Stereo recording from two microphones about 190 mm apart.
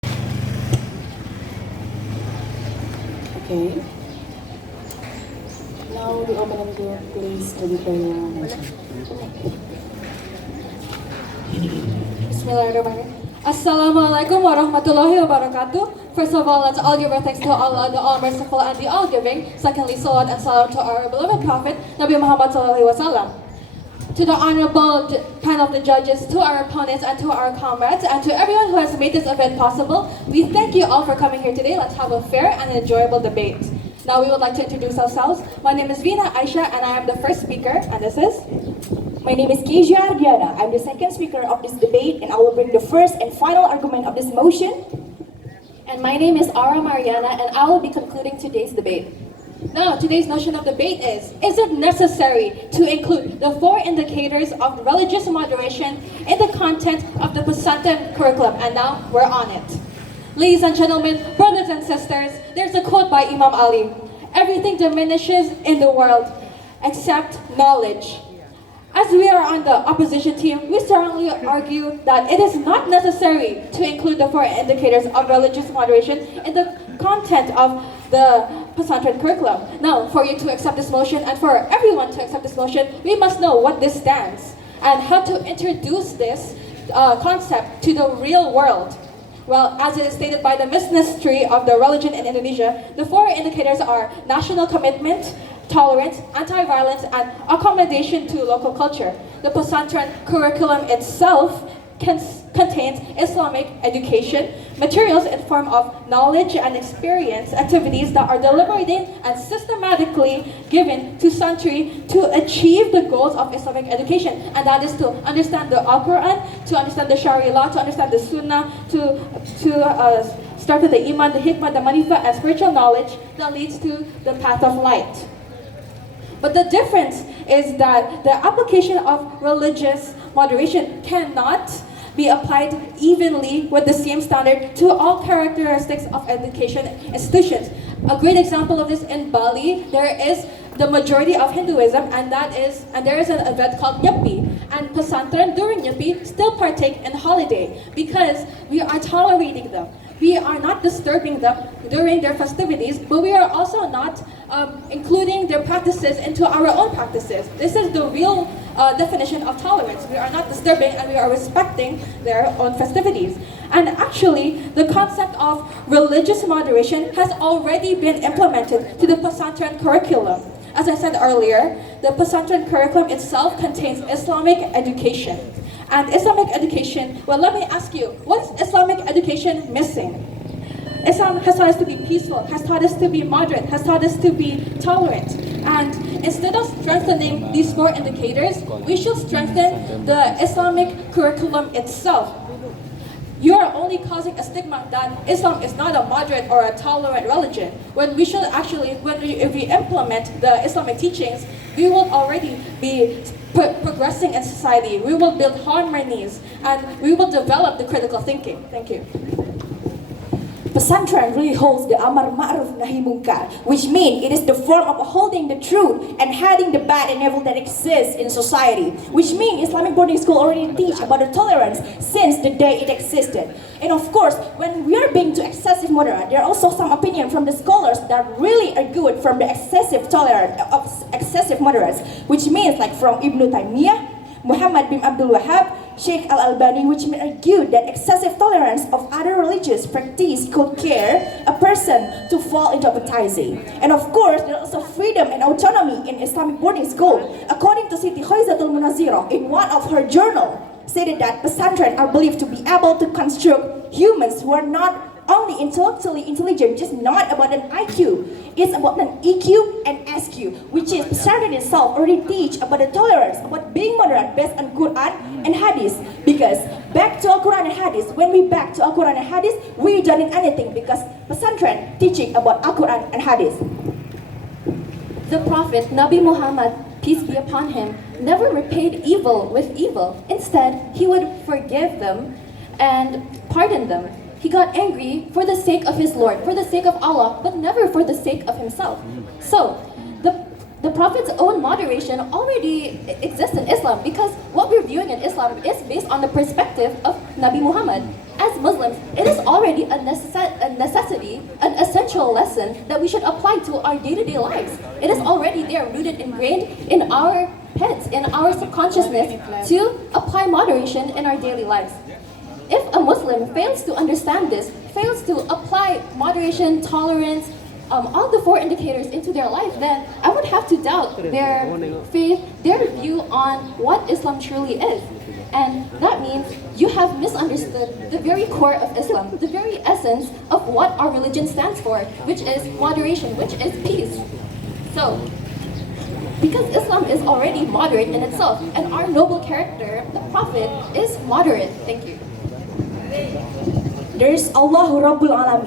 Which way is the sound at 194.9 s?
35° right (ahead or behind).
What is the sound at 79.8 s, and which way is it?
A woman's voice, 30° right (ahead or behind).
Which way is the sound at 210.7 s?
35° right (ahead or behind).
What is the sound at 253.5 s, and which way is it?
A woman's voice, 35° right (ahead or behind).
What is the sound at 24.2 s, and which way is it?
A woman's voice, 30° right (ahead or behind).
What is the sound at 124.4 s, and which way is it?
A woman's voice, 35° right (ahead or behind).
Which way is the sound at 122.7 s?
35° right (ahead or behind).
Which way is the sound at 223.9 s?
35° right (ahead or behind).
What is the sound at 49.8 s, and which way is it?
A woman's voice, 30° right (ahead or behind).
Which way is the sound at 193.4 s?
35° right (ahead or behind).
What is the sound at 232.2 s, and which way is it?
A woman's voice, 35° right (ahead or behind).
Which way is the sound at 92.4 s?
30° right (ahead or behind).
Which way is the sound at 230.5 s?
35° right (ahead or behind).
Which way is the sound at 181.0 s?
35° right (ahead or behind).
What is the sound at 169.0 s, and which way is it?
A woman's voice, 35° right (ahead or behind).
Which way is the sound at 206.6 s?
35° right (ahead or behind).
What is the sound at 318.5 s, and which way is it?
A woman's voice, 30° right (ahead or behind).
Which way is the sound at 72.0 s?
30° right (ahead or behind).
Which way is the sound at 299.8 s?
35° right (ahead or behind).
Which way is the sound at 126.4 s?
30° right (ahead or behind).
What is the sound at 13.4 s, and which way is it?
A woman's voice, 30° right (ahead or behind).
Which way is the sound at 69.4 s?
35° right (ahead or behind).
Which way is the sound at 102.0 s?
30° right (ahead or behind).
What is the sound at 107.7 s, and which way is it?
A woman's voice, 30° right (ahead or behind).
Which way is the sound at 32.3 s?
30° right (ahead or behind).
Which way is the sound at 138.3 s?
35° right (ahead or behind).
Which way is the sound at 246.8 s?
35° right (ahead or behind).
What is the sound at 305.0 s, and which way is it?
A woman's voice, 30° right (ahead or behind).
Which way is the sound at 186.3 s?
35° right (ahead or behind).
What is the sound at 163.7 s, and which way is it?
A woman's voice, 35° right (ahead or behind).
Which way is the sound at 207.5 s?
35° right (ahead or behind).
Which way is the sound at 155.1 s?
35° right (ahead or behind).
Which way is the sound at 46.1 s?
35° right (ahead or behind).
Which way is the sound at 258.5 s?
35° right (ahead or behind).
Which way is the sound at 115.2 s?
30° right (ahead or behind).